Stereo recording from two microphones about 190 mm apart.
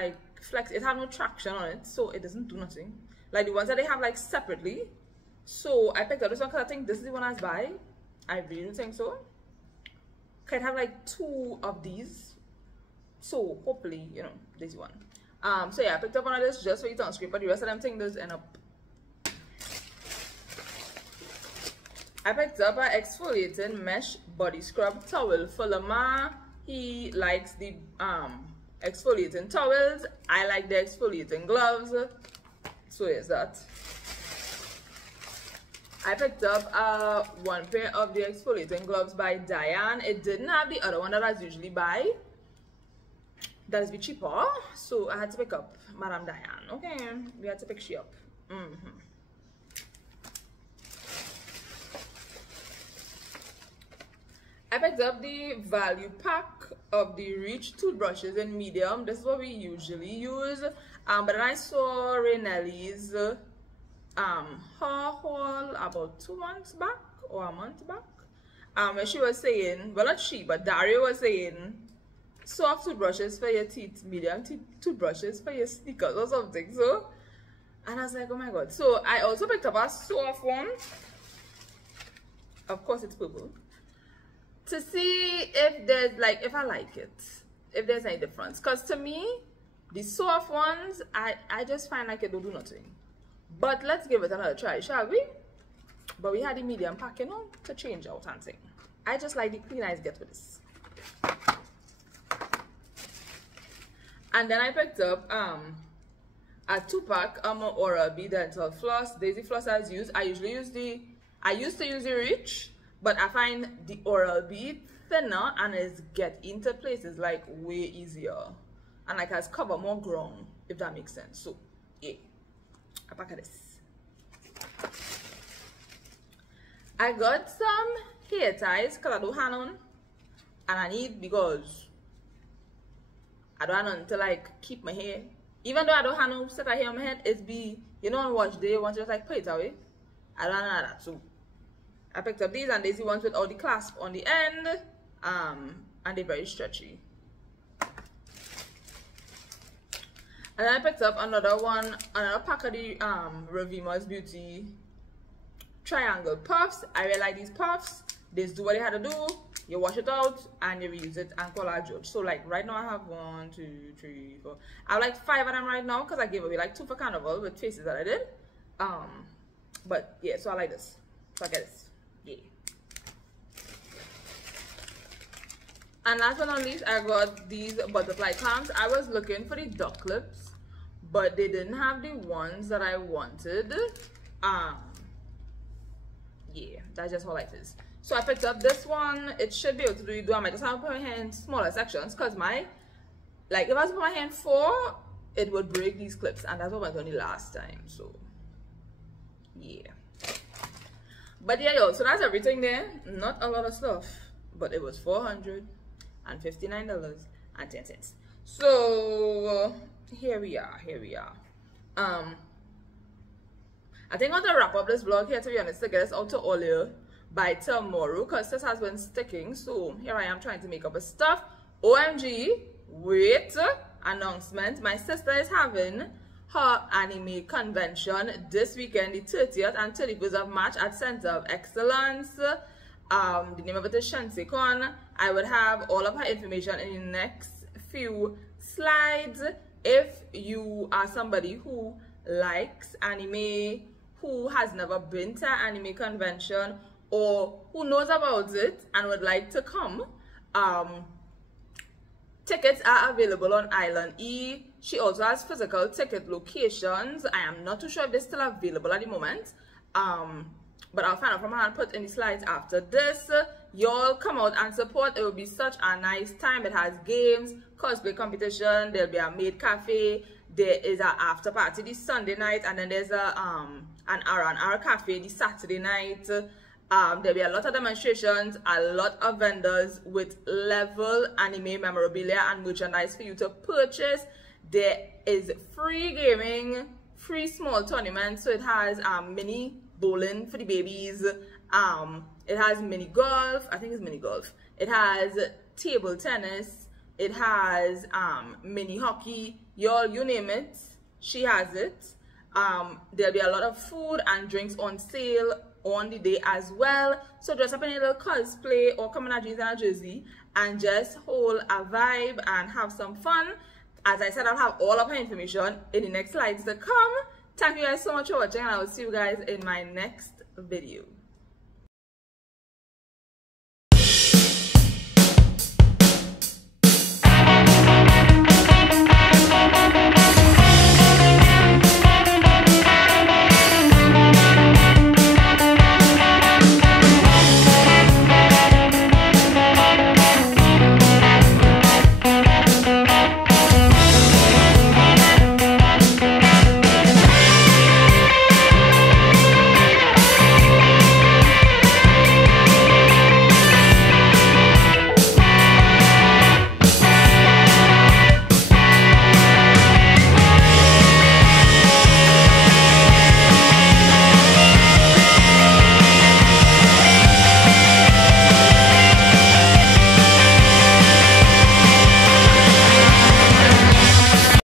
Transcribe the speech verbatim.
like flex, it have no traction on it, so it doesn't do nothing. Like the ones that they have like separately. So I picked up this one because I think this is the one I buy. I really think so. Can have like two of these. So hopefully, you know, this one. Um, so yeah, I picked up one of this just for you to unscrape, but the rest of them things end up. I picked up an exfoliating mesh body scrub towel for Lamar. He likes the um exfoliating towels. I like the exfoliating gloves. So here's that. I picked up uh, one pair of the exfoliating gloves by Diane. It didn't have the other one that I usually buy. That is be cheaper. So I had to pick up Madame Diane. Okay, we had to pick she up. Mm-hmm. I picked up the value pack of the Reach toothbrushes in medium. This is what we usually use. Um, but then I saw Rainelli's um, her haul about two months back or a month back. Um, and she was saying, well not she, but Dario was saying, soft toothbrushes for your teeth, medium teeth toothbrushes for your sneakers or something. So, and I was like, oh my god. So I also picked up a soft one. Of course it's purple. To see if there's like, if I like it, if there's any difference. Because to me, the soft ones, I, I just find like it don't do nothing. But let's give it another try, shall we? But we had the medium pack, you know, to change out and thing. I just like the clean eyes get with this. And then I picked up um a two pack um Oral-B dental floss. Daisy floss I use. I usually use the I used to use the Reach. But I find the Oral-B thinner and it's get into places like way easier. And like has cover more ground, if that makes sense. So yeah, I pack of this. I got some hair ties because I don't have none. And I need because I don't have none to like keep my hair. Even though I don't have no set of hair on my head, it's be, you know, on wash day, once you just like put it away. I don't have that. So I picked up these and these ones with all the clasp on the end, um, and they're very stretchy. And then I picked up another one, another pack of the um, Revima's Beauty triangle puffs. I really like these puffs. They do what they had to do. You wash it out and you reuse it and call our judge. So like right now I have one, two, three, four. I have like five of them right now because I gave away like two for Carnival with faces that I did. Um, but yeah, so I like this. So I get this. Yeah. And last but not least, I got these butterfly clamps. I was looking for the duck lips, but they didn't have the ones that I wanted. Um, yeah, that's just how life is. So I picked up this one. It should be able to do it. I might just have to put my hair in smaller sections because my Like if I was to put my hand four, it would break these clips, and that's what went on the last time. So yeah, but yeah, yo, so that's everything there. Not a lot of stuff, but it was four hundred fifty-nine dollars and ten cents. So here we are, here we are. um I think I'm gonna wrap up this vlog here, to be honest, to get us out to all you by tomorrow, because this has been sticking. So here I am trying to make up a stuff. O M G, wait, announcement, my sister is having her anime convention this weekend, the thirtieth and thirty-first of March at Center of Excellence. Um the name of it is ShanseCon. I would have all of her information in the next few slides. If you are somebody who likes anime, who has never been to an anime convention, or who knows about it and would like to come, um tickets are available on Island E. She also has physical ticket locations. I am not too sure if they're still available at the moment, um but I'll find out from her and put in the slides after this. Y'all come out and support. It will be such a nice time. It has games, cosplay competition, there'll be a maid cafe, there is an after party this Sunday night, and then there's a um an R and R cafe the Saturday night. Um there'll be a lot of demonstrations, a lot of vendors with level anime memorabilia and merchandise for you to purchase. There is free gaming, free small tournaments. So it has um mini bowling for the babies, um it has mini golf, I think it's mini golf, it has table tennis, it has um mini hockey, y'all, you name it, she has it. Um there'll be a lot of food and drinks on sale on the day as well. So dress up in a little cosplay or come in a jeans and a jersey and just hold a vibe and have some fun. As I said, I'll have all of her information in the next slides to come. Thank you guys so much for watching, and I will see you guys in my next video.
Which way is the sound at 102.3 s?
10° right (ahead or behind).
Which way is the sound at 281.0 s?
5° left (ahead or behind).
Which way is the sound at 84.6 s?
5° left (ahead or behind).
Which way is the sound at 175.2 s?
Centre (ahead or behind).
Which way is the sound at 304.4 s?
5° left (ahead or behind).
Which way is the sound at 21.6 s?
5° left (ahead or behind).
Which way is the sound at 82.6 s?
5° left (ahead or behind).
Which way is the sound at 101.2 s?
10° right (ahead or behind).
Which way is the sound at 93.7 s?
Centre (ahead or behind).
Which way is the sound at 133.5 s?
5° left (ahead or behind).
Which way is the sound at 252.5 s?
5° left (ahead or behind).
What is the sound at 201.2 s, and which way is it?
Speech, 5° left (ahead or behind).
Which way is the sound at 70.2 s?
Centre (ahead or behind).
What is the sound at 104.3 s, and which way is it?
A woman's voice, 5° left (ahead or behind).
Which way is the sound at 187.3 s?
5° left (ahead or behind).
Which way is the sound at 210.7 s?
5° left (ahead or behind).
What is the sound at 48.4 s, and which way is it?
Speech, 5° right (ahead or behind).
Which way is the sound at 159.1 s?
15° left (ahead or behind).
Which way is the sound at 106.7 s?
5° left (ahead or behind).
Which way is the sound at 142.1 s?
Centre (ahead or behind).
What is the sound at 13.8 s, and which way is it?
Speech, 5° left (ahead or behind).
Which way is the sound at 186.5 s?
5° left (ahead or behind).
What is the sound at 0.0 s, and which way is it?
Speech, centre (ahead or behind).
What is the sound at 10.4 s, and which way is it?
A woman's voice, centre (ahead or behind).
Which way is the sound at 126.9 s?
5° left (ahead or behind).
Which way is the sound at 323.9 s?
Centre (ahead or behind).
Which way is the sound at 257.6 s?
5° left (ahead or behind).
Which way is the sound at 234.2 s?
5° left (ahead or behind).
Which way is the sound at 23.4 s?
5° left (ahead or behind).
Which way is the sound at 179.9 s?
15° left (ahead or behind).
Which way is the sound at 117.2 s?
Centre (ahead or behind).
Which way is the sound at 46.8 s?
Centre (ahead or behind).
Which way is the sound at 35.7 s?
Centre (ahead or behind).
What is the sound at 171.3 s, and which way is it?
Speech, 15° left (ahead or behind).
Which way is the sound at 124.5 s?
15° right (ahead or behind).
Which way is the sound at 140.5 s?
5° left (ahead or behind).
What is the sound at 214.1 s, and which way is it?
A woman's voice, 5° left (ahead or behind).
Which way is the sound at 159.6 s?
Centre (ahead or behind).